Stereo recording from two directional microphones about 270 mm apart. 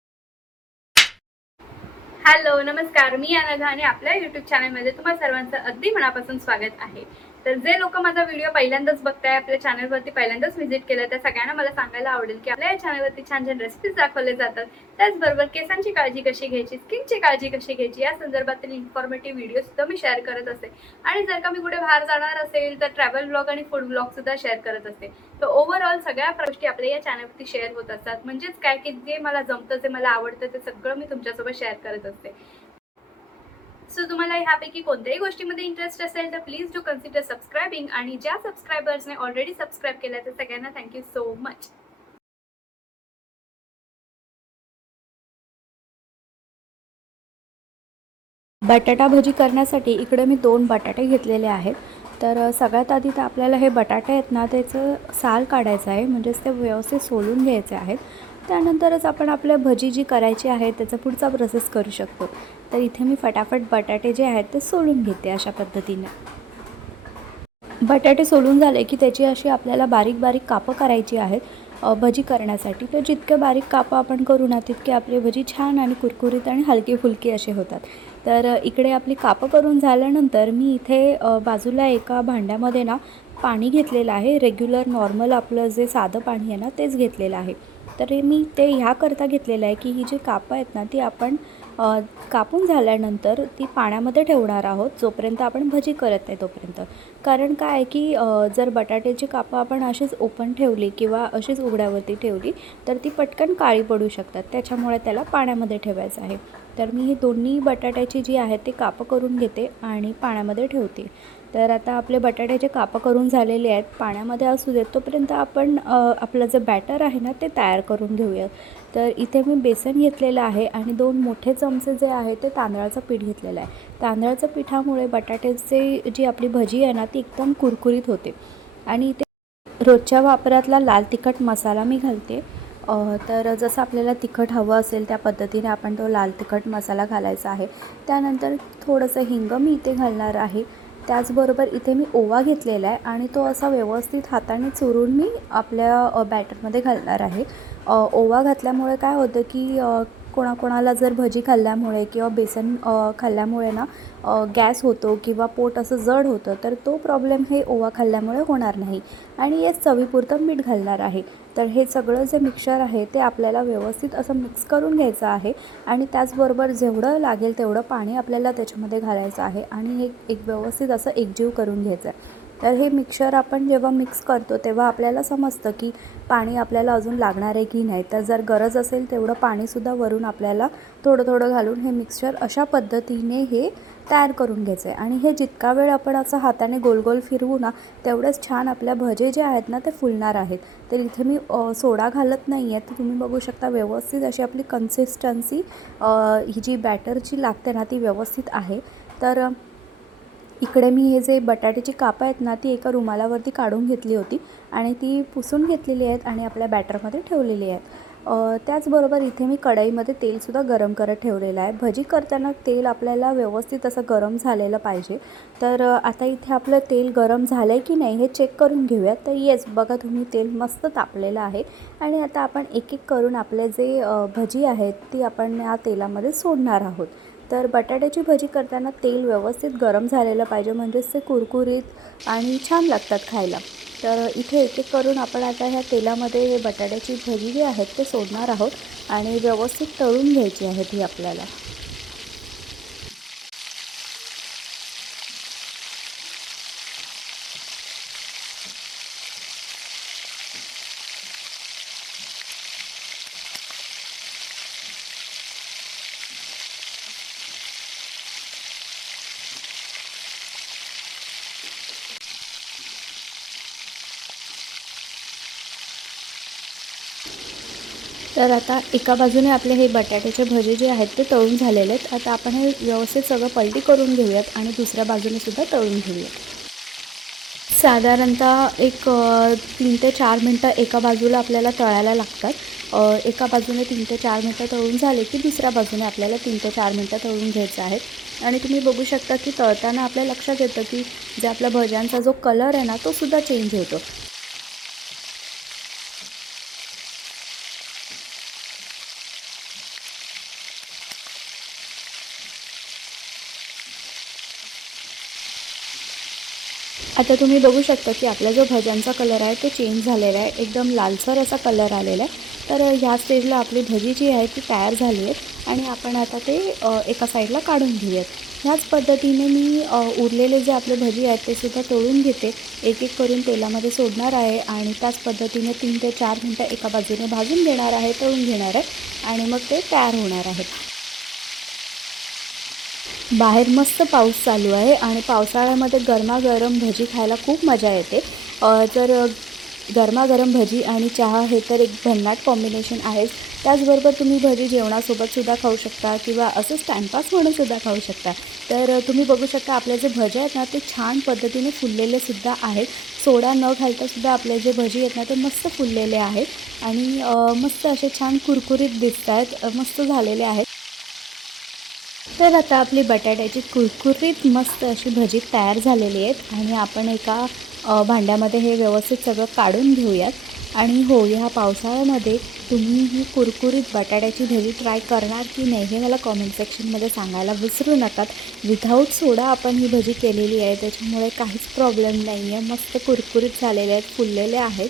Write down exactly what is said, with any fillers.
Hello नमस्कार, मी अनघा आणि आपल्या यूट्यूब चॅनलमध्ये तुम्हा सर्वांचं अगदी मनापासून स्वागत आहे। तर जे लोक माझा व्हिडिओ पहिल्यांदाच बघताय, आपल्या चॅनलवरती पहिल्यांदाच व्हिजिट केलं, त्या सगळ्यांना मला सांगायला आवडेल की आपल्या चॅनलवरती छान छान रेसिपीज दाखवले जातात। त्याचबरोबर केसांची काळजी कशी घ्यायची, स्किनची काळजी कशी घ्यायची या संदर्भातील इन्फॉर्मेटिव्ह व्हिडिओ सुद्धा मी शेअर करत असते। आणि जर का मी कुठे बाहेर जाणार असेल तर ट्रॅव्हल ब्लॉग आणि फूड ब्लॉग सुद्धा शेअर करत असते। तर ओव्हरऑल सगळ्या गोष्टी आपल्या या चॅनलवरती शेअर होत असतात। म्हणजेच काय की जे मला जमतं, जे मला आवडतं ते सगळं मी तुमच्यासोबत शेअर करत असते। सो तुम्हाला ह्यापैकी कोणत्याही गोष्टीमध्ये इंटरेस्ट असेल तर प्लीज डू कन्सिडर सबस्क्राइबिंग, आणि ज्या सबस्क्रायबर्सने ऑलरेडी सबस्क्राइब केलं तर सगळ्यांना थँक्यू सो मच। बटाटा भजी करण्यासाठी इकडे मी दोन बटाटे घेतलेले आहेत। तर सगळ्यात आधी तर आपल्याला हे बटाटे आहेत ना त्याचं साल काढायचं आहे, म्हणजेच ते व्यवस्थित सोलून घ्यायचे आहेत। त्यानंतरच आपण आपल्या भजी जी करायची आहे त्याचा पुढचा प्रोसेस करू शकतो। तर इथे मी फटाफट बटाटे जे आहेत ते सोलून घेते अशा पद्धतीने। बटाटे सोलून झाले की त्याची अशी आपल्याला बारीक बारीक कापं करायची आहेत भजी करण्यासाठी। तर जितके बारीक कापं आपण करू ना तितके आपली भजी छान आणि कुरकुरीत आणि हलकी फुलकी असे होतात। तर इकडे आपली कापं करून झाल्यानंतर मी इथे बाजूला एका भांड्यामध्ये ना पाणी घेतलेलं आहे। रेग्युलर नॉर्मल आपलं जे साधं पाणी आहे ना तेच घेतलेलं आहे। तर मी ते ह्याकरता घेतलेलं आहे की ही जी कापं आहेत ना ती आपण कापून झाल्यानंतर ती पाण्यामध्ये ठेवणार आहोत जोपर्यंत आपण भजी करत नाही तोपर्यंत। कारण काय आहे की जर बटाट्याची कापं आपण अशीच ओपन ठेवली किंवा अशीच उघड्यावरती ठेवली तर ती पटकन काळी पडू शकतात, त्याच्यामुळे त्याला पाण्यामध्ये ठेवायचं आहे। तर मी ही दोन्ही बटाट्याची जी आहेत ते कापं करून घेते आणि पाण्यामध्ये ठेवते। तर आता आपले बटाट्याचे कापं करून झालेले आहेत, पाण्यामध्ये असू देत तोपर्यंत आपण आपलं जे बॅटर आहे ना ते तयार करून घेऊया। तर इथे मी बेसन घेतलेलं आहे आणि दोन मोठे चमचे जे आहे ते तांदळाचं पीठ घेतलेलं आहे। तांदळाच्या पिठामुळे बटाट्याची जी आपली भजी आहे ना ती एकदम कुरकुरीत होते। आणि इथे रोजच्या वापरातला लाल तिखट मसाला मी घालते। तर जसं आपल्याला तिखट हवं असेल त्या पद्धतीने आपण तो लाल तिखट मसाला घालायचा आहे। त्यानंतर थोडंसं हिंग मी इथे घालणार आहे। त्याचबरोबर इथे मी ओवा घेतलेला आहे आणि तो असा व्यवस्थित हाताने चुरून मी आपल्या बॅटरमध्ये घालणार आहे। ओवा घातल्यामुळे काय होतं की कोणाकोणाला जर भजी खाल्ल्यामुळे किंवा बेसन खाल्ल्यामुळे ना गॅस होतो किंवा पोट असं जड होतं, तर तो प्रॉब्लेम हे ओवा खाल्ल्यामुळे होणार नाही। आणि हे चवीपुरतं मीठ घालणार आहे। तर हे सगळं जे मिक्सचर आहे ते आपल्याला व्यवस्थित असं मिक्स करून घ्यायचं आहे आणि त्याचबरोबर जेवढं लागेल तेवढं पाणी आपल्याला त्याच्यामध्ये घालायचं आहे आणि हे एक व्यवस्थित असं एकजीव करून घ्यायचं आहे। तर हे मिक्सचर आपण जेव्हा मिक्स करतो तेव्हा आपल्याला समजतं की पाणी आपल्याला अजून लागणार आहे की नाही। तर जर गरज असेल तेवढं पाणीसुद्धा वरून आपल्याला थोडं थोडं घालून हे मिक्सचर अशा पद्धतीने हे तयार करून घ्यायचं आहे। आणि हे जितका वेळ आपण असं हाताने गोल गोल फिरवू ना तेवढंच छान आपल्या भजे जे आहेत ना ते फुलणार आहेत। तर इथे मी सोडा घालत नाही आहे, तर तुम्ही बघू शकता व्यवस्थित अशी आपली कन्सिस्टन्सी ही जी बॅटरची लागते ना ती व्यवस्थित आहे। तर इकडे मी हे जे बटाट्याची कापं आहेत ना ती एका रुमालावरती काढून घेतली होती आणि ती पुसून घेतलेली आहेत आणि आपल्या बॅटरमध्ये ठेवलेली आहेत। त्याचबरोबर इथे मी कढईमध्ये तेलसुद्धा गरम करत ठेवलेलं आहे। भजी करताना तेल आपल्याला व्यवस्थित असं गरम झालेलं पाहिजे। तर आता इथे आपलं तेल गरम झालं आहे की नाही हे चेक करून घेऊयात। तर येस, बघा तुम्ही, तेल मस्त तापलेलं आहे आणि आता आपण एक एक करून आपले जे भजी आहेत ती आपण या तेलामध्ये सोडणार आहोत। तर बटाट्याची भजी करताना तेल व्यवस्थित गरम झालेलं पाहिजे, म्हणजेच ते कुरकुरीत आणि छान लागतात खायला। तर इथे एक एक करून आपण आता ह्या तेलामध्ये हे बटाट्याची भजी जी आहेत ते सोडणार आहोत आणि व्यवस्थित तळून घ्यायची आहेत ही आपल्याला। तर आता एका बाजूने आपले हे बटाट्याचे भजी जे आहेत ते तळून झालेले आहेत। आता आपण हे व्यवस्थित सगळं पलटी करून घेऊयात आणि दुसऱ्या बाजूने सुद्धा तळून घेऊयात। साधारणतः एक तीन ते चार मिनटं एका बाजूला आपल्याला तळायला लागतात। एका बाजूने तीन ते चार मिनटं तळून झाले की दुसऱ्या बाजूने आपल्याला तीन ते चार मिनटं तळून घ्यायचं आहे। आणि तुम्ही बघू शकता की तळताना आपल्या लक्षात येतं की जे आपल्या भज्यांचा जो कलर आहे ना तो सुद्धा चेंज होतो। आता तुम्ही बघू शकता की आपला जो भज्यांचा कलर आहे तो चेंज झालेला आहे, एकदम लालसर असा कलर आलेला आहे। तर ह्या स्टेजला आपली भजी जी आहे ती तयार झाली आहे आणि आपण आता ते एका साईडला काढून घेऊयात। ह्याच पद्धतीने मी उरलेले जे आपले भजी आहेत ते सुद्धा तळून घेते, एक एक करून तेलामध्ये सोडणार आहे आणि त्याच पद्धतीने तीन ते चार मिनटं एका बाजूने भाजून घेणार आहे, तळून घेणार आहे आणि मग ते तयार होणार आहेत। बाहेर मस्त पाऊस चालू आहे आणि पावसाळ्यामध्ये गरमागरम भजी खायला खूप मजा येते। जर गरमागरम भजी आणि चहा हे तर एक भन्नाट कॉम्बिनेशन आहेच। त्याचबरोबर तुम्ही भजी जेवणासोबतसुद्धा खाऊ शकता किंवा असंच टाईमपास म्हणूनसुद्धा खाऊ शकता। तर तुम्ही बघू शकता आपले जे भजी आहेत ना ते छान पद्धतीने फुललेले सुद्धा आहेत। सोडा न घालतासुद्धा आपले जे भजी आहेत ना ते मस्त फुललेले आहेत आणि मस्त असे छान कुरकुरीत दिसत आहेत, मस्त झालेले आहेत। तर आता आपली बटाट्याची कुरकुरीत मस्त अशी भजी तयार झालेली आहेत आणि आपण एका भांड्यामध्ये हे व्यवस्थित सगळं काढून घेऊयात। आणि हो, ह्या पावसाळ्यामध्ये तुम्ही ही कुरकुरीत बटाट्याची भजी ट्राय करणार की नाही हे मला कॉमेंट सेक्शनमध्ये सांगायला विसरू नका। विथाऊट सोडा आपण ही भजी केलेली आहे, त्याच्यामुळे काहीच प्रॉब्लेम नाही आहे। मस्त कुरकुरीत झालेले आहेत, फुललेले आहेत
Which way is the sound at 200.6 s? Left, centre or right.
Centre.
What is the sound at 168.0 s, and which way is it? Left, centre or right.
A woman's voice, centre.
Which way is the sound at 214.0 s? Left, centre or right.
Centre.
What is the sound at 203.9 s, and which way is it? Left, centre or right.
A woman's voice, centre.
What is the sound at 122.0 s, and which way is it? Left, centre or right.
A woman's voice, centre.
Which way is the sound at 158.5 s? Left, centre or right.
Centre.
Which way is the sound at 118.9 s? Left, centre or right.
Right.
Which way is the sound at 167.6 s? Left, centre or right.
Centre.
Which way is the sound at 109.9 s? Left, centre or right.
Right.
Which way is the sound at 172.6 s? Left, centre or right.
Centre.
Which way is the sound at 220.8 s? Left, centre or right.
Centre.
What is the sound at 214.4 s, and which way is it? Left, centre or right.
A woman's voice, centre.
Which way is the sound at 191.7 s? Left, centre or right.
Centre.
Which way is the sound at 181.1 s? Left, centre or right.
Centre.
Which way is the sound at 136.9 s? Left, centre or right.
Centre.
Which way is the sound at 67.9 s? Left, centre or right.
Right.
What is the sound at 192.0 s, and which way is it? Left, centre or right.
A woman's voice, centre.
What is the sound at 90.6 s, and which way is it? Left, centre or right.
Speech, right.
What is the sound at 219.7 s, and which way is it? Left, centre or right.
A woman's voice, centre.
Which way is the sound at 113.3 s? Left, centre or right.
Right.